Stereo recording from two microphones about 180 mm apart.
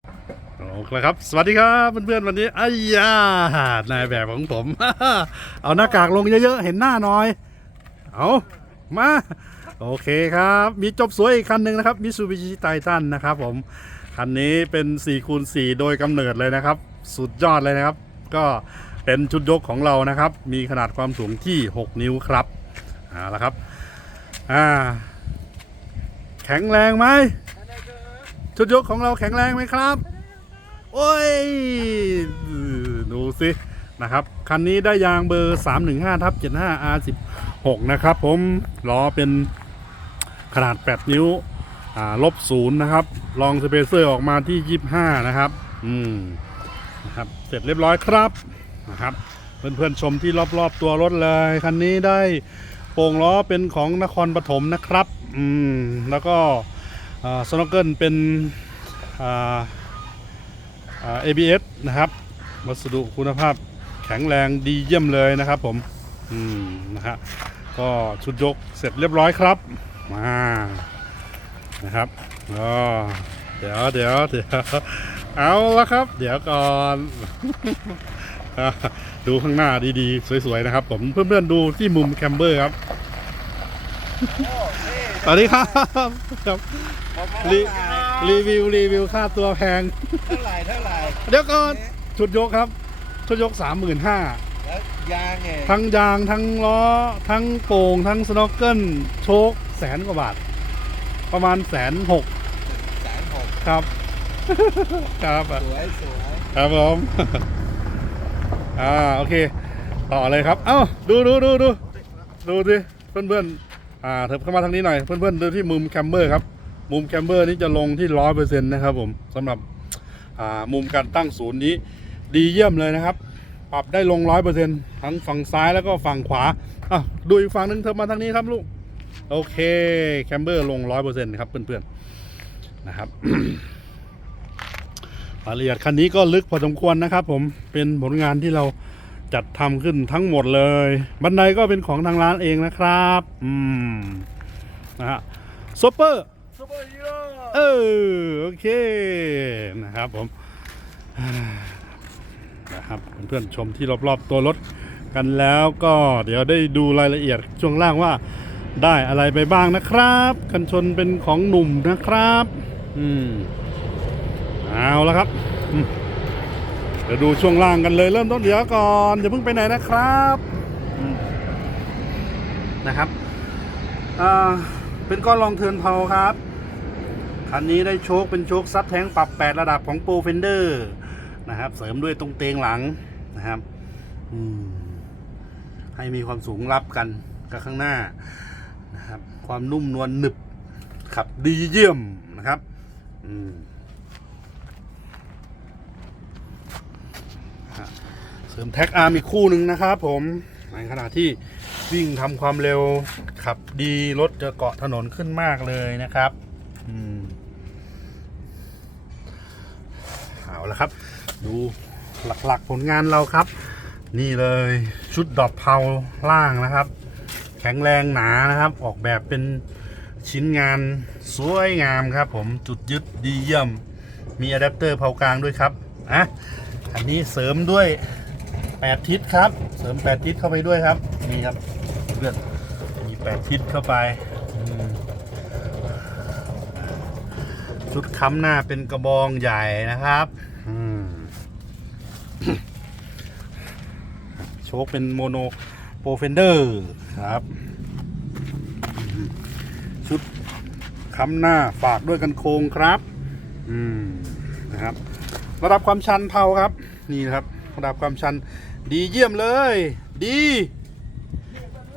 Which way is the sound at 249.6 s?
15° right (ahead or behind).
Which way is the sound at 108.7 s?
5° right (ahead or behind).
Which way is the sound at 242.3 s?
Centre (ahead or behind).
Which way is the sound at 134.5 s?
Centre (ahead or behind).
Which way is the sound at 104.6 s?
40° left (ahead or behind).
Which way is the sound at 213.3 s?
10° right (ahead or behind).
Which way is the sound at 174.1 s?
10° right (ahead or behind).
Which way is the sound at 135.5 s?
Centre (ahead or behind).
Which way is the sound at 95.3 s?
55° left (ahead or behind).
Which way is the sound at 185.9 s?
15° right (ahead or behind).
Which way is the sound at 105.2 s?
5° left (ahead or behind).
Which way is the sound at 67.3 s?
10° left (ahead or behind).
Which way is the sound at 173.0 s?
10° right (ahead or behind).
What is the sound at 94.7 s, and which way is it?
Vehicle, 50° left (ahead or behind).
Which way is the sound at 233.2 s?
15° right (ahead or behind).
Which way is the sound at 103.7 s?
10° left (ahead or behind).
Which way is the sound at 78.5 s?
5° right (ahead or behind).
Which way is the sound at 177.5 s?
15° right (ahead or behind).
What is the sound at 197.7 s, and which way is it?
Speech, 5° right (ahead or behind).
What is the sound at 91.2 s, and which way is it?
Speech, centre (ahead or behind).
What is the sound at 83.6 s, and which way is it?
Vehicle, 25° left (ahead or behind).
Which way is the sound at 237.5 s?
20° right (ahead or behind).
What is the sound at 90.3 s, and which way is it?
Speech, 45° left (ahead or behind).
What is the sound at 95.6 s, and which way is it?
Speech, 5° left (ahead or behind).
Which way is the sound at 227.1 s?
15° right (ahead or behind).